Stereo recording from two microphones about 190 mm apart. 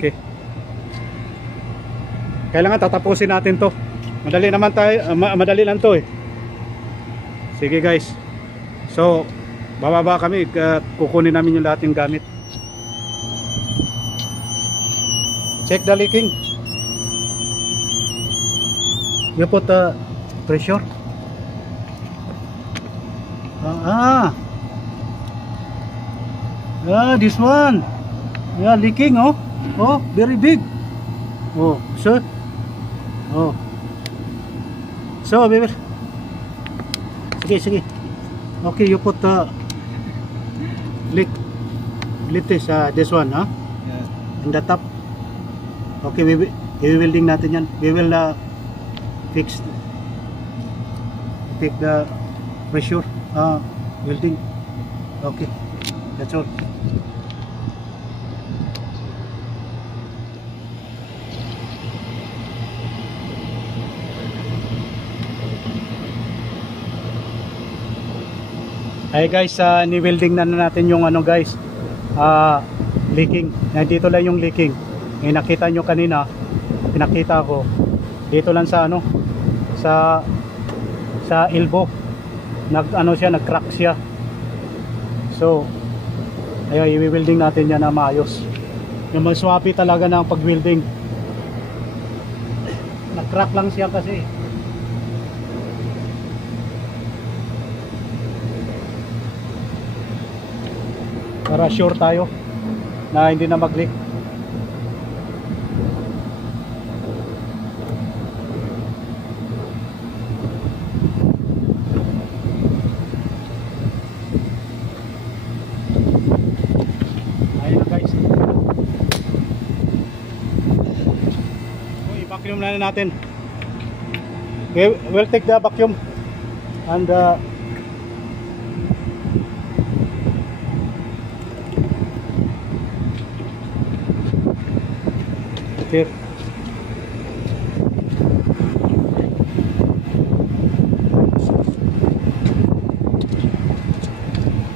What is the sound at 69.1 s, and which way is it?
Speech, 5° left (ahead or behind).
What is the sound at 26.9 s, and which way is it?
Speech, 5° left (ahead or behind).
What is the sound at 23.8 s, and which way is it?
Speech, centre (ahead or behind).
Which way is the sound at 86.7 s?
20° left (ahead or behind).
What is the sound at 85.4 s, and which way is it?
Speech, 15° left (ahead or behind).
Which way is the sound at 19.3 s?
25° right (ahead or behind).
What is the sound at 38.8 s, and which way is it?
A man's voice, 10° left (ahead or behind).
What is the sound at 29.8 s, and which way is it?
A man's voice, 10° left (ahead or behind).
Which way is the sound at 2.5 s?
10° right (ahead or behind).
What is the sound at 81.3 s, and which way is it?
Speech, 10° left (ahead or behind).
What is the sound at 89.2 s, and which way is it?
Speech, 30° left (ahead or behind).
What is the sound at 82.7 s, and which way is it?
Speech, 10° left (ahead or behind).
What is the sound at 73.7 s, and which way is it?
Speech, 15° left (ahead or behind).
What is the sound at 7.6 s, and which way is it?
A man's voice, 5° right (ahead or behind).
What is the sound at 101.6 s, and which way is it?
Speech, 35° left (ahead or behind).